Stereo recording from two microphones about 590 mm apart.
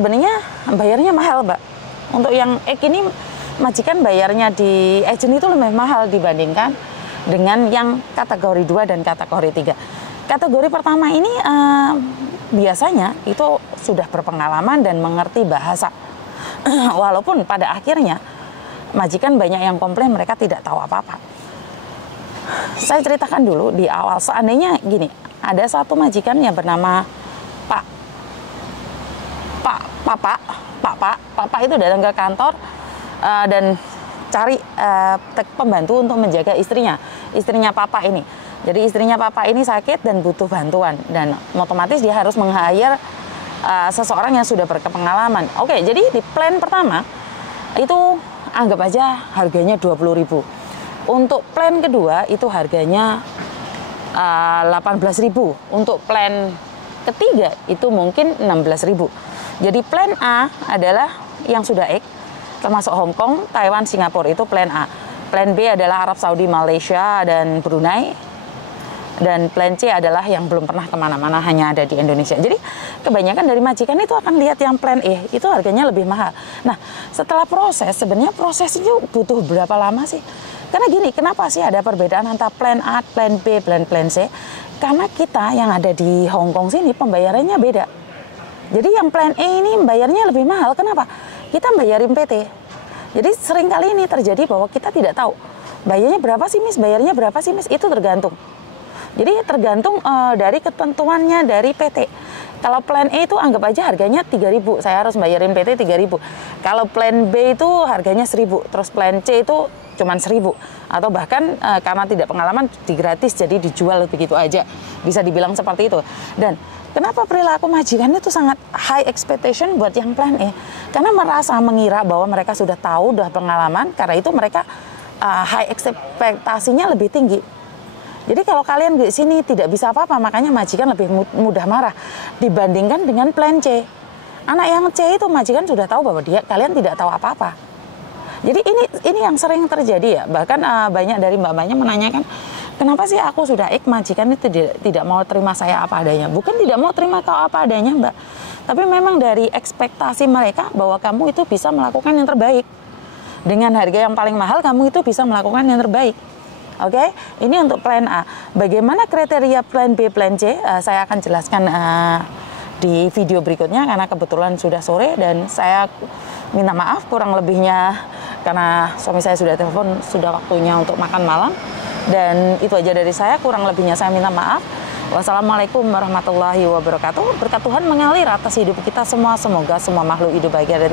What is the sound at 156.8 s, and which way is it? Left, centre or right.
Speech, left.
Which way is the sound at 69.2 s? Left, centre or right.
Left.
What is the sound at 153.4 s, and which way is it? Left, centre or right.
Speech, left.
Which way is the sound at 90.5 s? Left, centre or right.
Left.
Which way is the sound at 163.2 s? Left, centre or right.
Left.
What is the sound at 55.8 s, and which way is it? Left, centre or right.
Speech, left.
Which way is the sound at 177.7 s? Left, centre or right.
Left.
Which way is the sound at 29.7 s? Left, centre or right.
Left.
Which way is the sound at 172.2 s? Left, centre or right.
Left.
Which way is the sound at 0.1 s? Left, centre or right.
Left.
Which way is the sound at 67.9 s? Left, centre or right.
Left.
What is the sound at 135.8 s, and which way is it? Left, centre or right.
Speech, left.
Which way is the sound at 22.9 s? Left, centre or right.
Left.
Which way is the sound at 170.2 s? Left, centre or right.
Left.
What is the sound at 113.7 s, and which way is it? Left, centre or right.
A woman's voice, left.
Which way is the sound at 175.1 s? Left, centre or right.
Left.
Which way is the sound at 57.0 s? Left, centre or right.
Left.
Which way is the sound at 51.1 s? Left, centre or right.
Left.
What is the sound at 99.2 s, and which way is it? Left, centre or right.
Speech, left.